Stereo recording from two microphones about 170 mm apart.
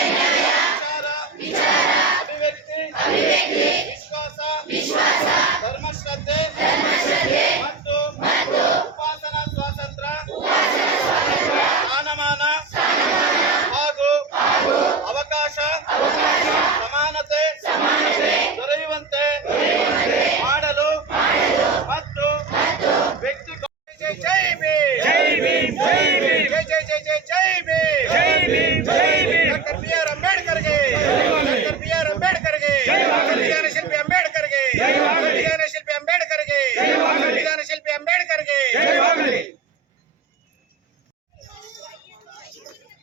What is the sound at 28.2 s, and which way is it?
Choir, 75° right (ahead or behind).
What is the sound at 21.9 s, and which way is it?
Male singing, 15° right (ahead or behind).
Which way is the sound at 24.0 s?
10° left (ahead or behind).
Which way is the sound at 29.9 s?
10° left (ahead or behind).